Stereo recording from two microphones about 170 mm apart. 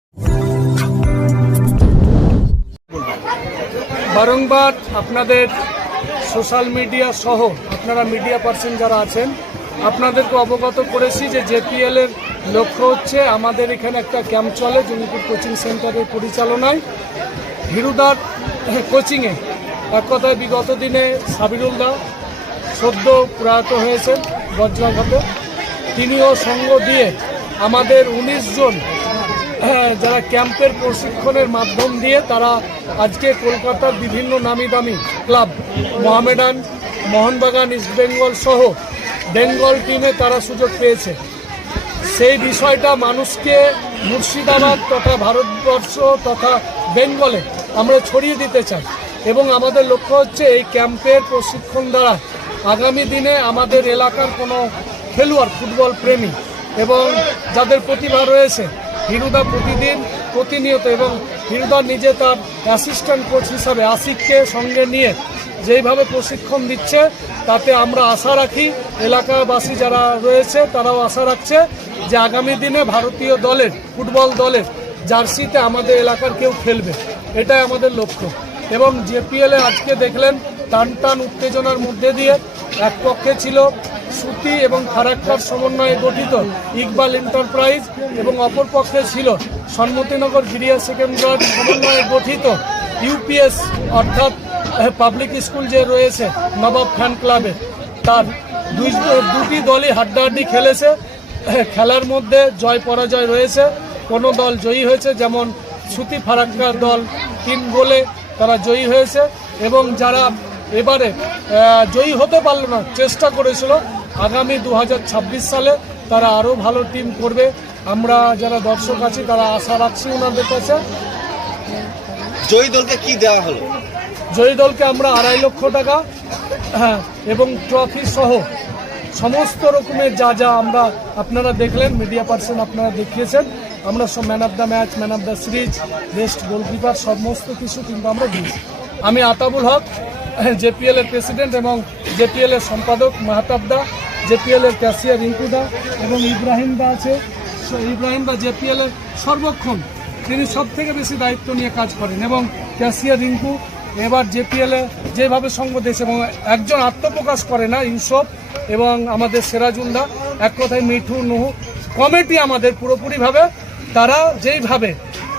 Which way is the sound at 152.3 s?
10° left (ahead or behind).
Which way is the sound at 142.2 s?
20° left (ahead or behind).